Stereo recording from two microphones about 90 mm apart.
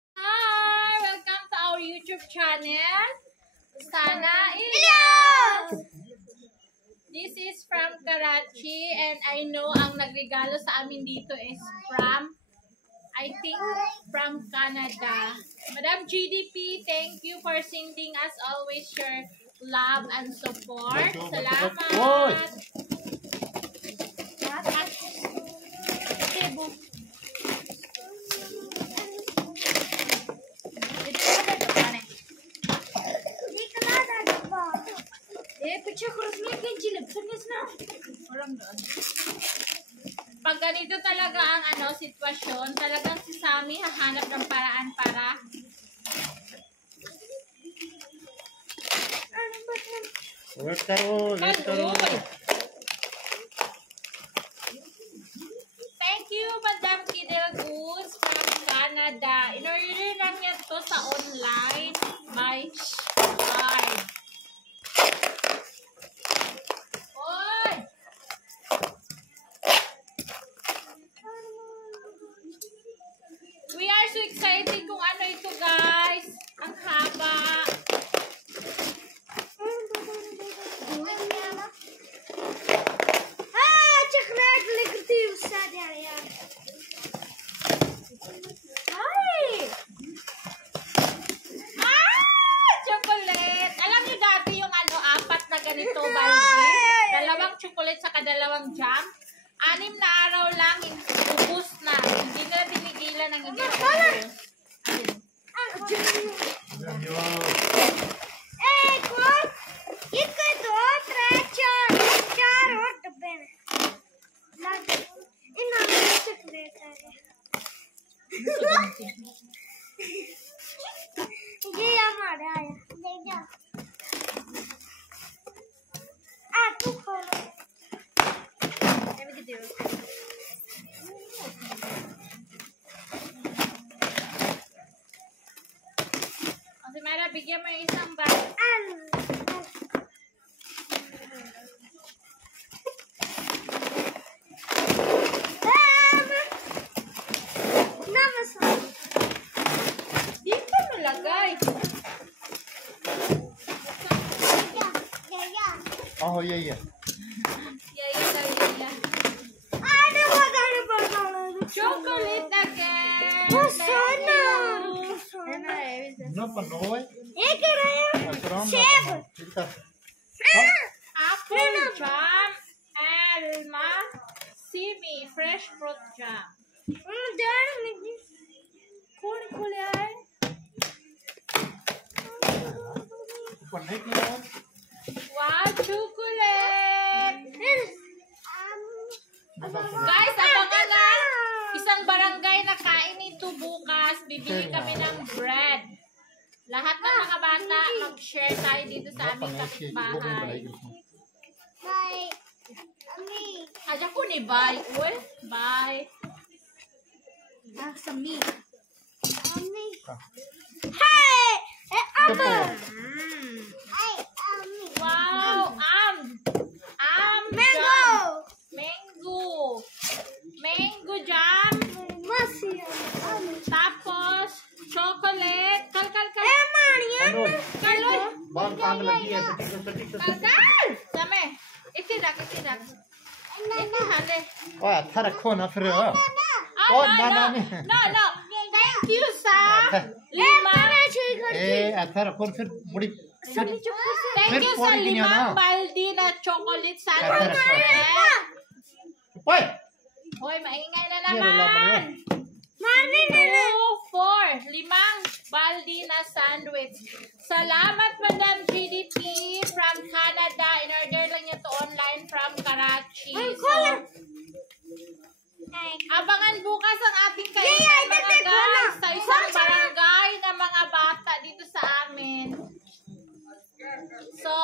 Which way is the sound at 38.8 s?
30° right (ahead or behind).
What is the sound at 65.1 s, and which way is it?
Crushing, 5° right (ahead or behind).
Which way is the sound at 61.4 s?
60° right (ahead or behind).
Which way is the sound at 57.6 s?
30° left (ahead or behind).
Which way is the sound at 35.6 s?
Centre (ahead or behind).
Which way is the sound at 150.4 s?
65° right (ahead or behind).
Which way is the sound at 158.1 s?
25° left (ahead or behind).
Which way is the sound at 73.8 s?
70° right (ahead or behind).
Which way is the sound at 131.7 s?
25° left (ahead or behind).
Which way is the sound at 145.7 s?
30° right (ahead or behind).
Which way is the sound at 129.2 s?
20° left (ahead or behind).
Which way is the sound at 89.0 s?
15° right (ahead or behind).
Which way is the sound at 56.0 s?
70° right (ahead or behind).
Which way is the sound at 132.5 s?
15° left (ahead or behind).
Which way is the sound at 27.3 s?
25° left (ahead or behind).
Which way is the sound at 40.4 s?
70° right (ahead or behind).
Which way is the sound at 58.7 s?
70° right (ahead or behind).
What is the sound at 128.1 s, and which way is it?
Thunk, 25° left (ahead or behind).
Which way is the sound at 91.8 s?
75° right (ahead or behind).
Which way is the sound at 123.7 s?
25° left (ahead or behind).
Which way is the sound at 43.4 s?
65° right (ahead or behind).